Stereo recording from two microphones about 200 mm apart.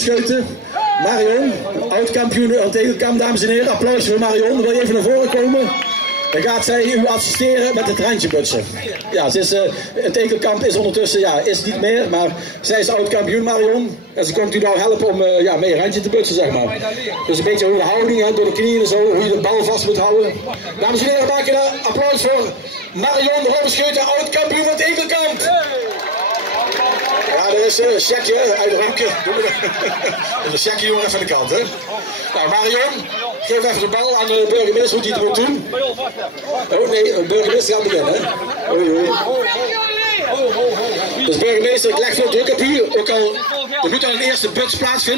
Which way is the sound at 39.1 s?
15° right (ahead or behind).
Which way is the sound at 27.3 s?
65° right (ahead or behind).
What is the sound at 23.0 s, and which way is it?
A man's voice, 60° right (ahead or behind).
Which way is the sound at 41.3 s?
60° right (ahead or behind).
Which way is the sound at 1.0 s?
65° right (ahead or behind).